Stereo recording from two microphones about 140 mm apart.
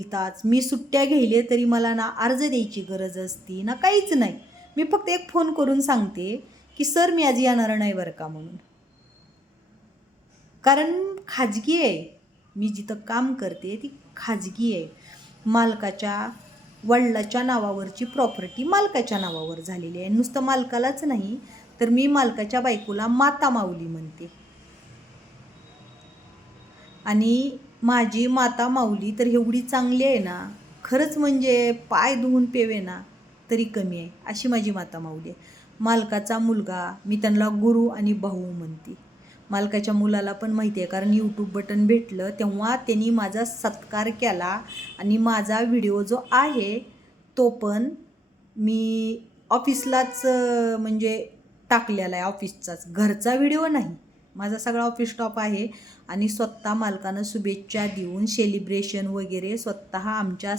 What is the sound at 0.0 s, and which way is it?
Speech, 25° right (ahead or behind).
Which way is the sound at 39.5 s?
25° right (ahead or behind).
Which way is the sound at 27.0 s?
25° right (ahead or behind).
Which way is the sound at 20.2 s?
25° right (ahead or behind).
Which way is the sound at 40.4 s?
25° right (ahead or behind).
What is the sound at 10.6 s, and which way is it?
Speech, 25° right (ahead or behind).